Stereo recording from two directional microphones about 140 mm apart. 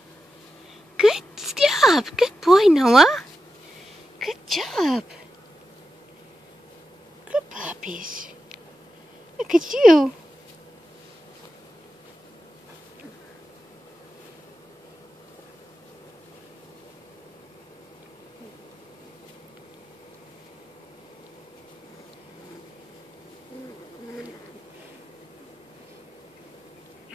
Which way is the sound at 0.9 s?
5° right (ahead or behind).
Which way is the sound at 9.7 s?
5° right (ahead or behind).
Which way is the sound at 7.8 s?
75° right (ahead or behind).